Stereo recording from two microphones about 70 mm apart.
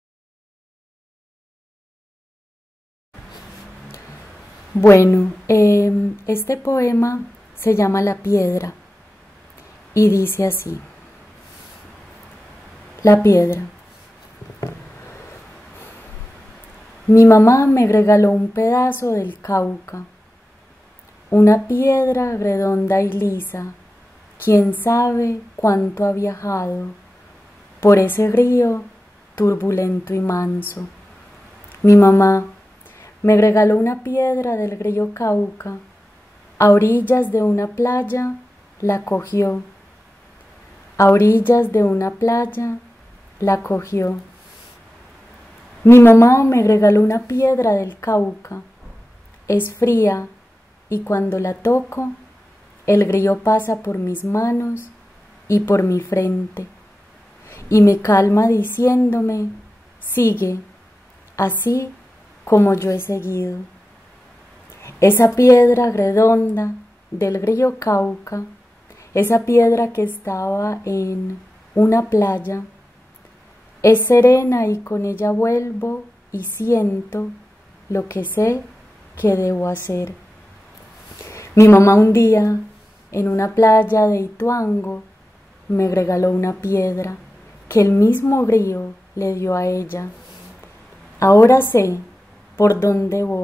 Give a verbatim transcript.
Bueno, eh, este poema se llama La Piedra y dice así: La piedra. Mi mamá me regaló un pedazo del Cauca, una piedra redonda y lisa. Quién sabe cuánto ha viajado por ese río turbulento y manso. Mi mamá me regaló una piedra del río Cauca, a orillas de una playa la cogió, a orillas de una playa la cogió. Mi mamá me regaló una piedra del Cauca, es fría y cuando la toco, el río pasa por mis manos y por mi frente y me calma diciéndome, sigue, así como yo he seguido. Esa piedra redonda del río Cauca, esa piedra que estaba en una playa, es serena y con ella vuelvo y siento lo que sé que debo hacer. Mi mamá un día, en una playa de Ituango, me regaló una piedra que el mismo río le dio a ella. Ahora sé por dónde voy.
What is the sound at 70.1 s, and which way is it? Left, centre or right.
A woman's voice, left.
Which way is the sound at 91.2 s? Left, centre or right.
Left.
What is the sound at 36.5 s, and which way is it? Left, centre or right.
A woman's voice, left.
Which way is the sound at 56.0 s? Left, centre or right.
Left.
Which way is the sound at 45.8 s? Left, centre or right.
Left.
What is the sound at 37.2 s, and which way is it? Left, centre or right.
Speech, left.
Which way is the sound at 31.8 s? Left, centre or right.
Left.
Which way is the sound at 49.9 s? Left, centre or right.
Left.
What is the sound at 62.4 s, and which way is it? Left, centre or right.
A woman's voice, left.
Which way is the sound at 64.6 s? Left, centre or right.
Left.